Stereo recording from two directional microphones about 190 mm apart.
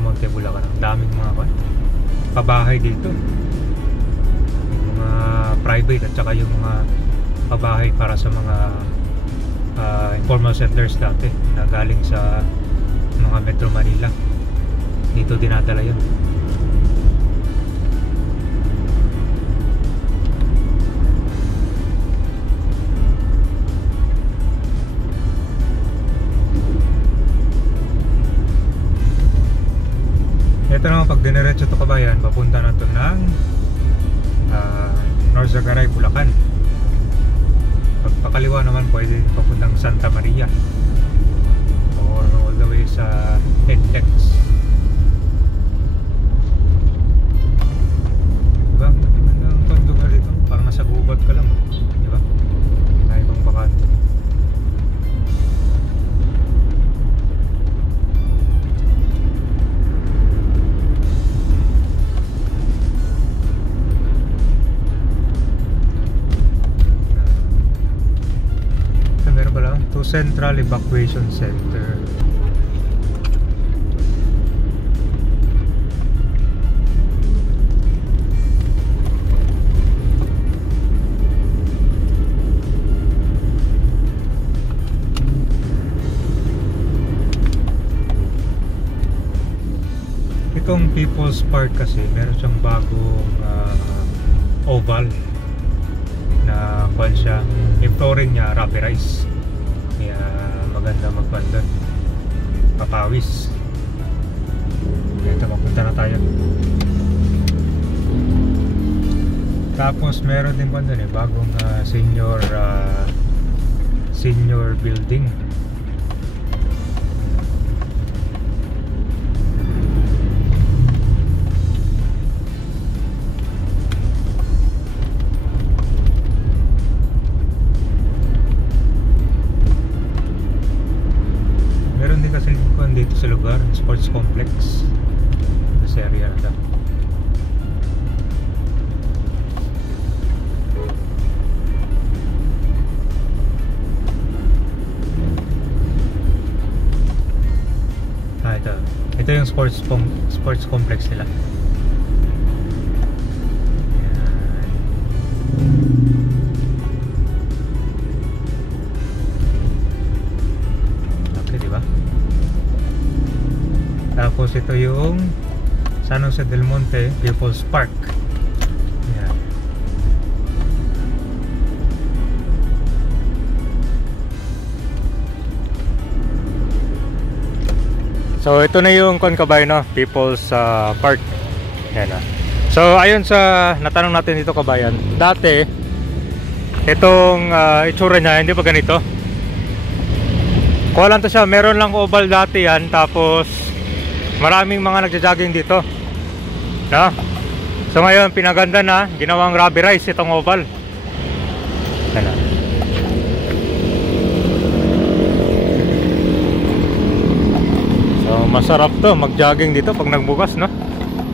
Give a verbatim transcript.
Monte Bulacan. Ang daming mga pabahay dito. Yung mga private at saka yung mga pabahay para sa mga uh, informal settlers dati na galing sa mga Metro Manila. Dito dinadala yun. Ito naman pag diniretso to kabayan, papunta na to ng uh, Norzagaray, Bulacan. Pag pakaliwa naman pwede papuntang Santa Maria or all the way sa N X. Diba? Ang kondo ka dito, parang nasa gubat ka lang, diba? May ibang bakante. Central Evacuation Center. Itong People's Park kasi meron siyang bagong uh, oval na kwan siya. Yung flooring niya rubberized. Kaya maganda magpandon, papawis. Ito, mapunta na tayo. Tapos meron din pa doon eh, bagong uh, senior uh, senior building. Dito sa lugar, sports complex sa area na ito. Ah, ito. Ito yung sports sports complex nila. Tapos ito yung San Jose del Monte People's Park. Ayan. So ito na yung Concabay, no? People's uh, Park. Ayan, ah. So ayun sa natanong natin dito kabayan, dati itong uh, itsura niya hindi pa ganito. Kuha lang to siya, meron lang oval dati yan, tapos maraming mga nagja-jogging dito, no? So ngayon pinaganda na, ginawang rubberized itong oval. Ano? So masarap to mag-jogging dito pag nagbukas, no?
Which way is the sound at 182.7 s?
Centre (ahead or behind).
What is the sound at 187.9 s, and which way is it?
Speech, 10° left (ahead or behind).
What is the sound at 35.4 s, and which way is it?
Speech, 20° left (ahead or behind).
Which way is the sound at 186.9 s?
10° left (ahead or behind).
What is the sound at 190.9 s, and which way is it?
Speech, 15° left (ahead or behind).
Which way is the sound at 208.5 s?
30° left (ahead or behind).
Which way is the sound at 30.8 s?
20° left (ahead or behind).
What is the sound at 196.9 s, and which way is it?
Speech, 10° left (ahead or behind).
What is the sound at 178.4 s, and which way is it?
Speech, 25° left (ahead or behind).